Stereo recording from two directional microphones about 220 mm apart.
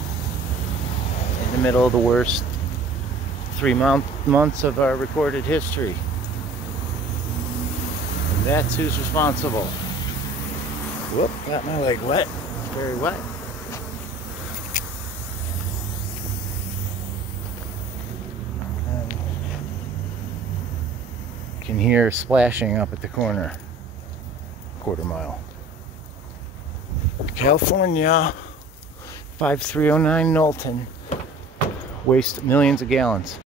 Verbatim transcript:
in the middle of the worst three month, months of our recorded history. And that's who's responsible. Whoop, got my leg wet. Very wet. And you can hear splashing up at the corner. Quarter mile. California. five three oh nine Knowlton. Waste millions of gallons.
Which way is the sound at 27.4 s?
40° left (ahead or behind).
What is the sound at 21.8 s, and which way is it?
Speech, 5° right (ahead or behind).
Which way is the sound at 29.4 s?
5° left (ahead or behind).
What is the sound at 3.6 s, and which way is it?
Speech, centre (ahead or behind).